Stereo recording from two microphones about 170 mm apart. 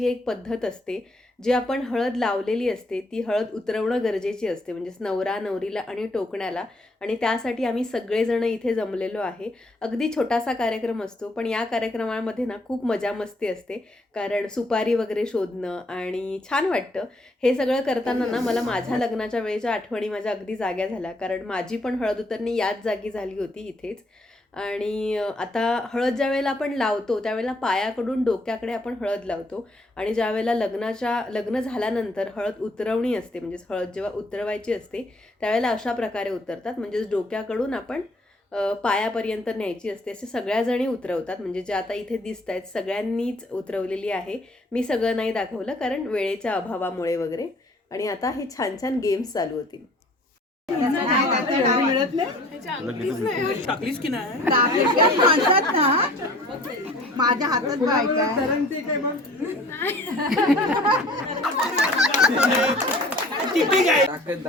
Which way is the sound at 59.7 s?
15° left (ahead or behind).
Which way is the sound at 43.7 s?
5° left (ahead or behind).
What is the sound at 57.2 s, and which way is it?
A woman's voice, 20° right (ahead or behind).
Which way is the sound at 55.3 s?
30° right (ahead or behind).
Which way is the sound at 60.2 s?
Centre (ahead or behind).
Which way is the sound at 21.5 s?
5° left (ahead or behind).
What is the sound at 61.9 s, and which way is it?
A woman's voice, 5° right (ahead or behind).